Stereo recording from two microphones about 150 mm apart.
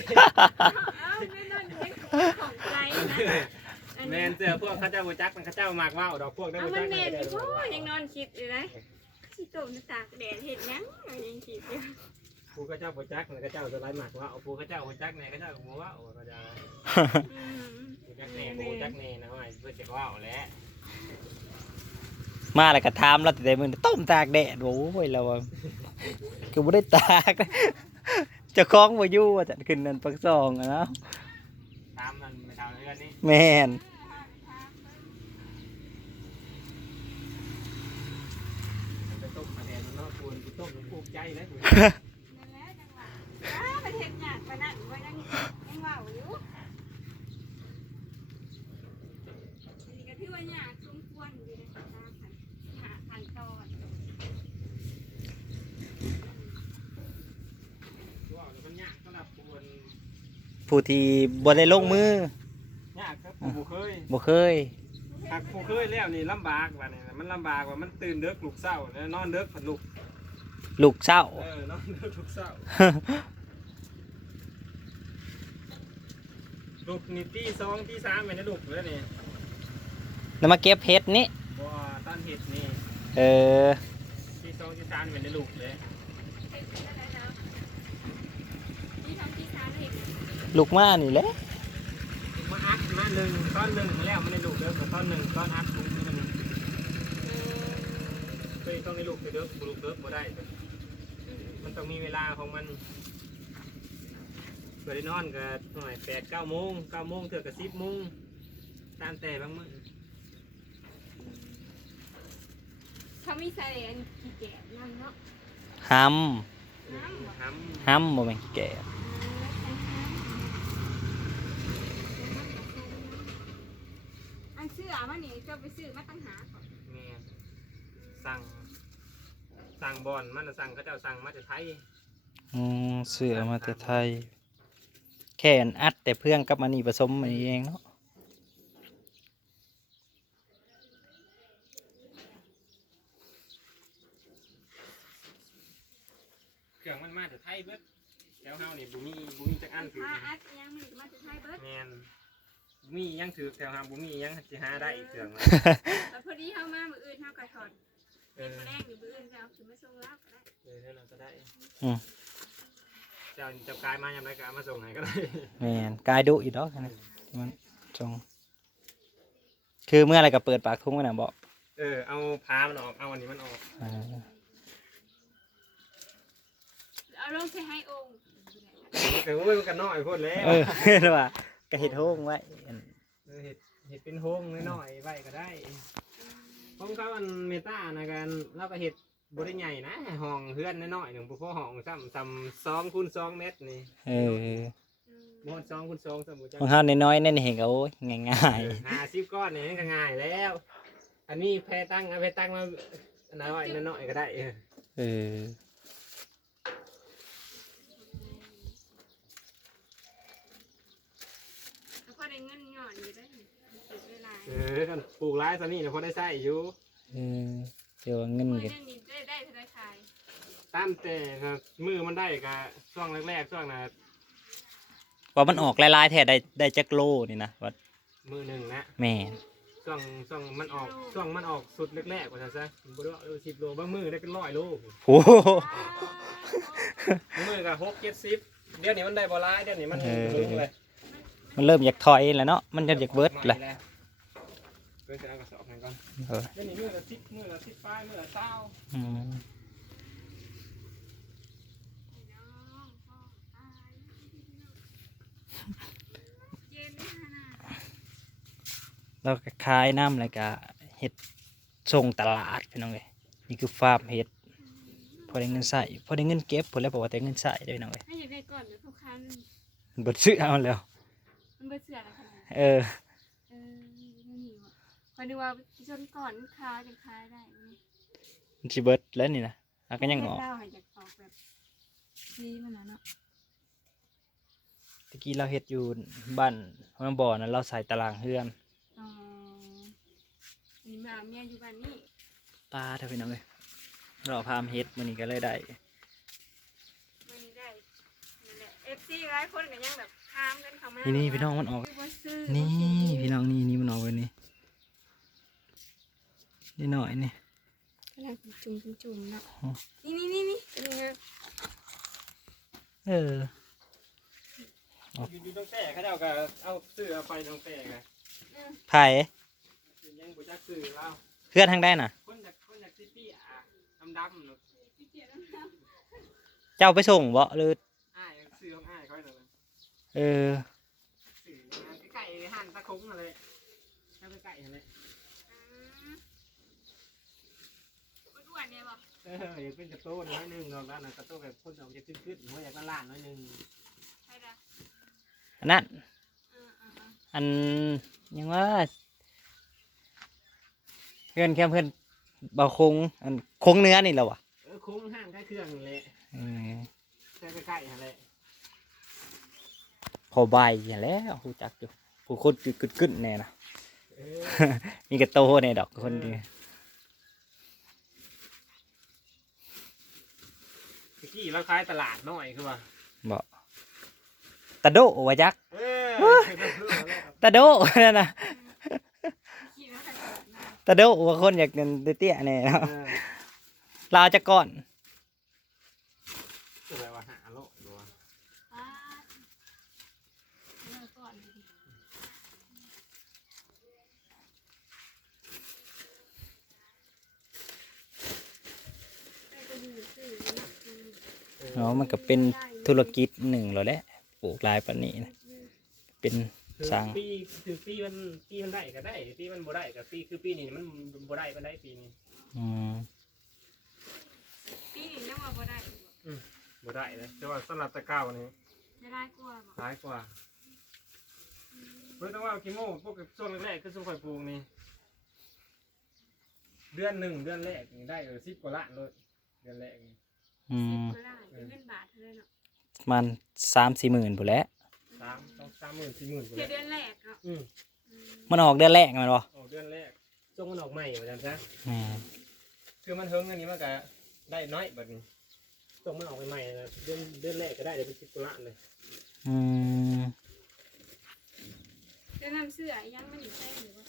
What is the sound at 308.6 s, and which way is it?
Speech, 70° right (ahead or behind).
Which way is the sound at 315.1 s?
35° left (ahead or behind).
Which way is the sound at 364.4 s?
5° right (ahead or behind).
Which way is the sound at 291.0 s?
60° left (ahead or behind).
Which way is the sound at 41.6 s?
5° right (ahead or behind).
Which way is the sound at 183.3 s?
5° left (ahead or behind).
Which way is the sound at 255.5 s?
10° left (ahead or behind).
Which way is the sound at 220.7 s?
20° right (ahead or behind).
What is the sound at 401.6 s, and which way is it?
Speech, 15° left (ahead or behind).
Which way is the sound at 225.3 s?
5° right (ahead or behind).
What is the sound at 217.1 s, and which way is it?
Speech, 25° left (ahead or behind).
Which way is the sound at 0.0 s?
Centre (ahead or behind).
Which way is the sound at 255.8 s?
10° right (ahead or behind).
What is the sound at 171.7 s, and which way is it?
Speech, 5° left (ahead or behind).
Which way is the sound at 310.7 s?
85° right.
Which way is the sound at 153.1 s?
15° right (ahead or behind).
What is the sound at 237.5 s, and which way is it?
Speech, 20° right (ahead or behind).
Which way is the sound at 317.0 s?
20° left (ahead or behind).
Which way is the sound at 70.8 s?
5° right (ahead or behind).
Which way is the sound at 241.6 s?
15° left (ahead or behind).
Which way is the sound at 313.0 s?
10° left (ahead or behind).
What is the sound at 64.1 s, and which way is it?
Speech, 10° right (ahead or behind).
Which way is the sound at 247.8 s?
65° right (ahead or behind).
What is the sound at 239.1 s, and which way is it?
Speech, 30° right (ahead or behind).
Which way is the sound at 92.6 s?
25° right (ahead or behind).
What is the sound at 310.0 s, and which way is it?
Speech, 75° right (ahead or behind).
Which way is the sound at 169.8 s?
Centre (ahead or behind).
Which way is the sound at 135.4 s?
5° left (ahead or behind).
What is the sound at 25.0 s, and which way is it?
Speech, 30° left (ahead or behind).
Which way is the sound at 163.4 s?
Centre (ahead or behind).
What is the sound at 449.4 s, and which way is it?
Speech, 15° left (ahead or behind).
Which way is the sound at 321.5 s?
5° right (ahead or behind).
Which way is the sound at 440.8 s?
25° right (ahead or behind).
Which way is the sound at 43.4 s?
Centre (ahead or behind).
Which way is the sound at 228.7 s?
5° right (ahead or behind).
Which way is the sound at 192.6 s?
15° right (ahead or behind).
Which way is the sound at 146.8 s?
90° left.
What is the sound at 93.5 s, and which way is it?
Speech, 15° right (ahead or behind).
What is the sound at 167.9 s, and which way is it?
Speech, 5° right (ahead or behind).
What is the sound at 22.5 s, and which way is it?
Speech, centre (ahead or behind).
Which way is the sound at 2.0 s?
Centre (ahead or behind).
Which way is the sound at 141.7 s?
90° right.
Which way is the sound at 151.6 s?
15° right (ahead or behind).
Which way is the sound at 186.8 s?
10° right (ahead or behind).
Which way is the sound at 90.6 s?
35° left (ahead or behind).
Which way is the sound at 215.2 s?
20° right (ahead or behind).